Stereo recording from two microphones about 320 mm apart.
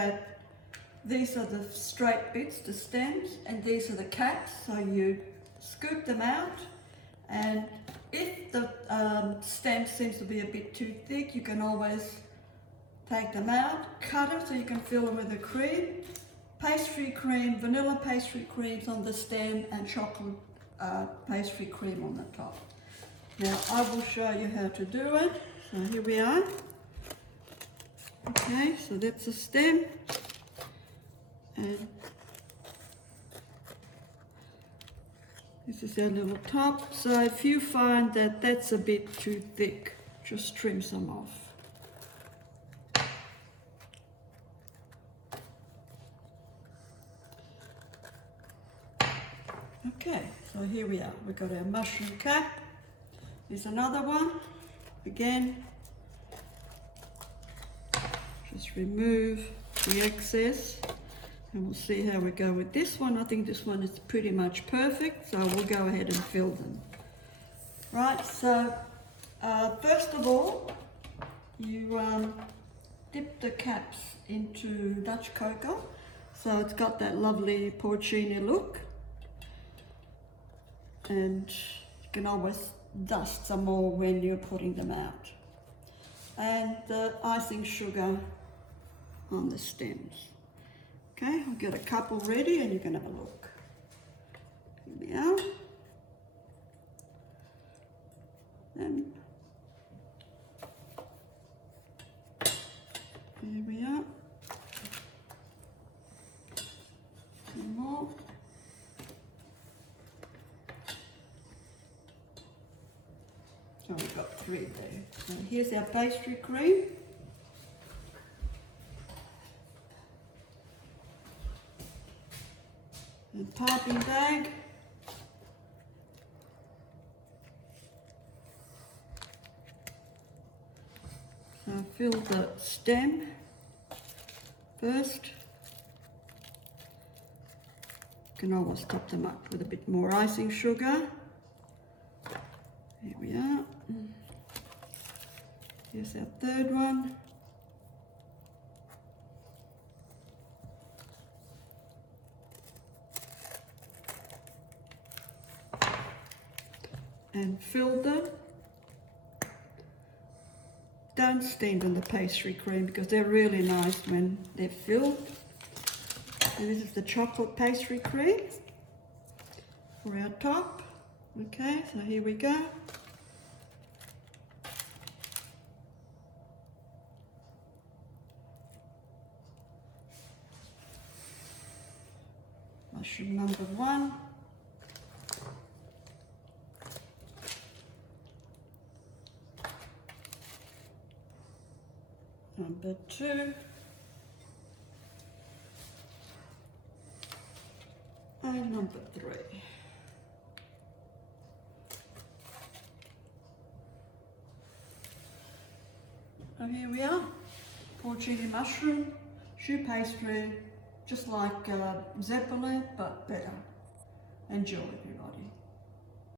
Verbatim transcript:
These are the straight bits, the stems, and these are the caps. So you scoop them out, and if the um, stem seems to be a bit too thick, you can always take them out, cut them so you can fill them with the cream, pastry cream, vanilla pastry creams on the stem, and chocolate uh, pastry cream on the top. Now I will show you how to do it. So here we are. Okay, so that's the stem. And this is our little top. So if you find that that's a bit too thick, just trim some off. Okay, so here we are. We've got our mushroom cap. Here's another one. Again, just remove the excess. And we'll see how we go with this one. I think this one is pretty much perfect, so we'll go ahead and fill them. Right, so uh, first of all, you um, dip the caps into Dutch cocoa, so it's got that lovely porcini look. And you can always dust some more when you're putting them out. And the icing sugar on the stems. Okay, I'll get a couple ready and you can have a look. Here we are. And here we are. Some more. So we've got three there. So here's our pastry cream. The piping bag. So fill the stem first. You can always top them up with a bit more icing sugar. Here we are. Here's our third one. And fill them. Don't steam on the pastry cream because they're really nice when they're filled. And this is the chocolate pastry cream for our top. Okay, so here we go. Mushroom number one. Number two, and number three. And here we are, porcini mushroom, choux pastry, just like uh, zeppole, but better. Enjoy, everybody.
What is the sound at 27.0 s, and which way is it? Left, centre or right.
Scissors, centre.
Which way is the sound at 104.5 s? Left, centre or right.
Centre.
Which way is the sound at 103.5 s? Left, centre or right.
Left.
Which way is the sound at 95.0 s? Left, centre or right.
Left.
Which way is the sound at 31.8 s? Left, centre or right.
Centre.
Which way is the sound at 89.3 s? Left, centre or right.
Left.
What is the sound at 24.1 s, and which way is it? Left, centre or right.
A woman's voice, centre.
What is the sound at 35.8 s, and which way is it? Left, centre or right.
Speech, left.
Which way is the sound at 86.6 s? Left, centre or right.
Centre.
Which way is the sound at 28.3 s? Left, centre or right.
Left.